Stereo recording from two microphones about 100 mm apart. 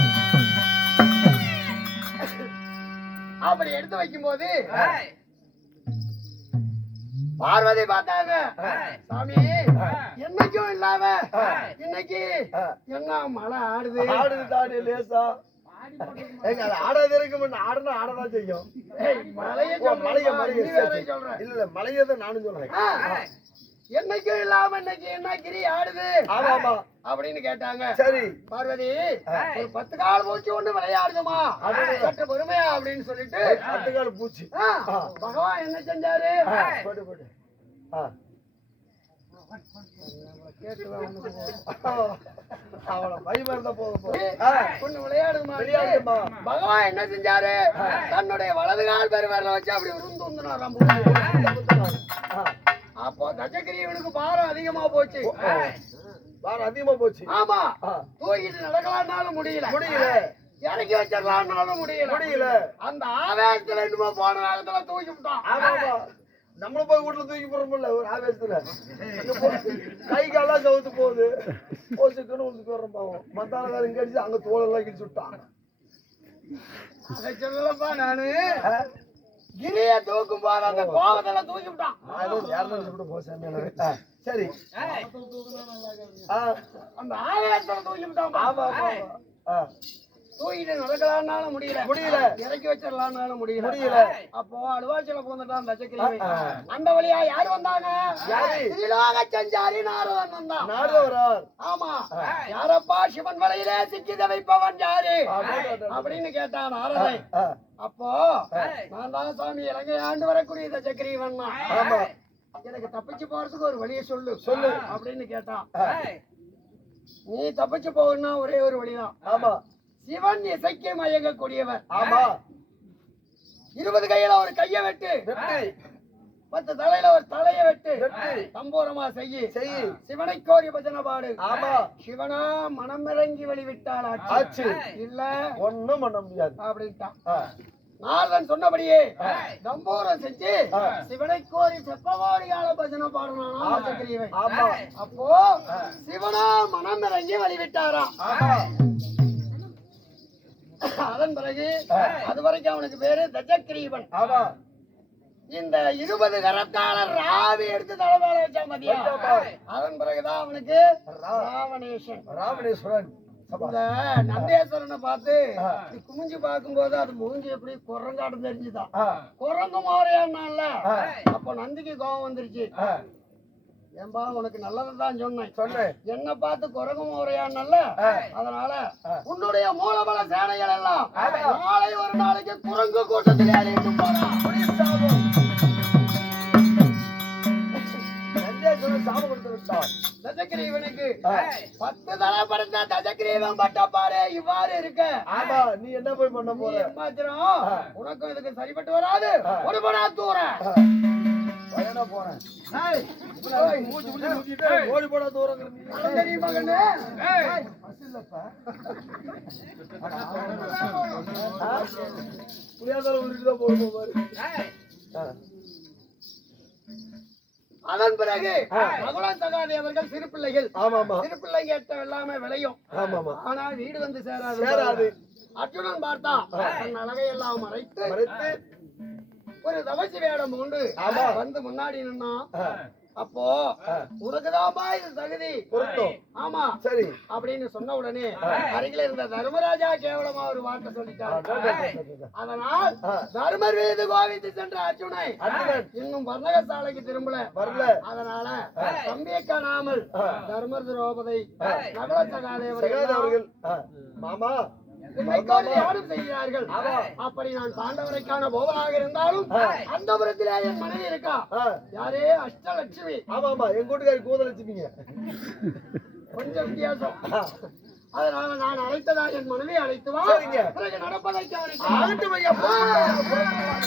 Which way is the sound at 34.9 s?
20° left (ahead or behind).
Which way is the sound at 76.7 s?
10° right (ahead or behind).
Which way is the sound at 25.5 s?
20° left (ahead or behind).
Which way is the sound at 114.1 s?
15° right (ahead or behind).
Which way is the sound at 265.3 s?
10° right (ahead or behind).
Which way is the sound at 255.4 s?
10° right (ahead or behind).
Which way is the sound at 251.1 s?
10° right (ahead or behind).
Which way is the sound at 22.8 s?
10° left (ahead or behind).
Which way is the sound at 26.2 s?
5° left (ahead or behind).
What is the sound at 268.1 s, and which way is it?
Speech, 10° right (ahead or behind).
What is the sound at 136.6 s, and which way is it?
Speech, 5° right (ahead or behind).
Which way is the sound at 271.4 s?
15° left (ahead or behind).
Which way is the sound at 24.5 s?
5° left (ahead or behind).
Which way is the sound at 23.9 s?
5° right (ahead or behind).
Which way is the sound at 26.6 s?
30° left (ahead or behind).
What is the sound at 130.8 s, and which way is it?
A man's voice, 15° left (ahead or behind).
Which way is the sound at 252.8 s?
10° left (ahead or behind).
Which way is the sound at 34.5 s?
5° left (ahead or behind).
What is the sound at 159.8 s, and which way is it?
A man's voice, centre (ahead or behind).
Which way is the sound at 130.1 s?
10° right (ahead or behind).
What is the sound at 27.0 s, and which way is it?
A man's voice, 5° right (ahead or behind).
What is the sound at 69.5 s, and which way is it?
A man's voice, 5° right (ahead or behind).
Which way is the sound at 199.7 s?
10° right (ahead or behind).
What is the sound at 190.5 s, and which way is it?
Speech, 15° left (ahead or behind).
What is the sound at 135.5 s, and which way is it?
A man's voice, 10° left (ahead or behind).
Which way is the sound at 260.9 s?
10° right (ahead or behind).